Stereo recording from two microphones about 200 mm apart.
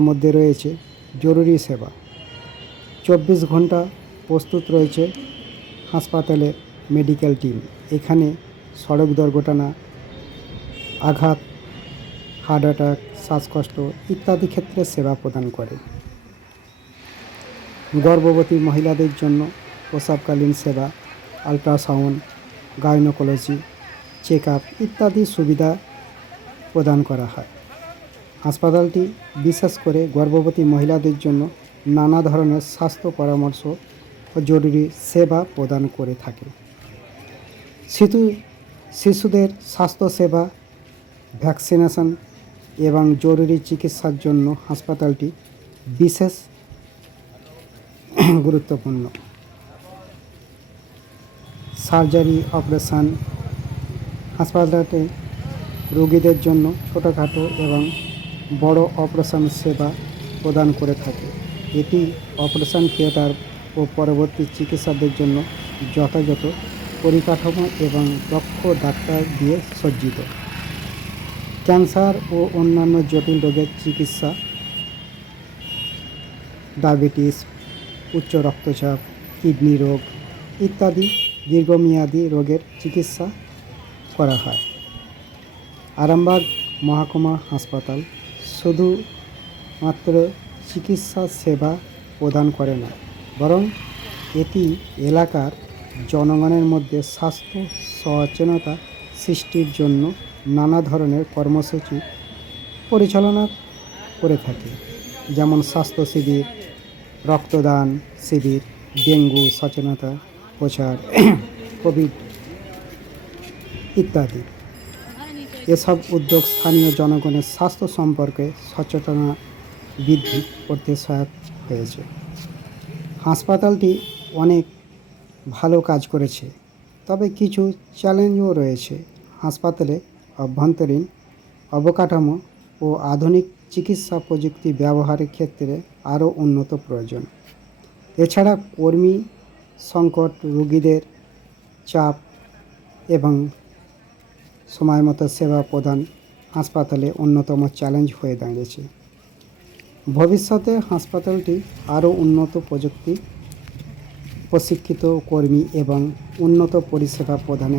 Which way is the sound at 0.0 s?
35° right (ahead or behind).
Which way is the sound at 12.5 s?
35° right (ahead or behind).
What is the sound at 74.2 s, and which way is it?
Speech, 35° right (ahead or behind).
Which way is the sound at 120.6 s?
35° right (ahead or behind).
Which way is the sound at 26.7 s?
40° right (ahead or behind).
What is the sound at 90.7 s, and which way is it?
Speech, 35° right (ahead or behind).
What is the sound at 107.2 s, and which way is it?
Speech, 35° right (ahead or behind).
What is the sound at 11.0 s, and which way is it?
Speech, 35° right (ahead or behind).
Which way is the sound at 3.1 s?
35° right (ahead or behind).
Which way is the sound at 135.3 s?
35° right (ahead or behind).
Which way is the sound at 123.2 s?
35° right (ahead or behind).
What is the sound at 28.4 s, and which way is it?
Speech, 35° right (ahead or behind).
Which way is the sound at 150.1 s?
35° right (ahead or behind).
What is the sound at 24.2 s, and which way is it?
Speech, 35° right (ahead or behind).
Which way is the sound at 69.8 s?
40° right (ahead or behind).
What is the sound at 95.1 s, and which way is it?
Speech, 35° right (ahead or behind).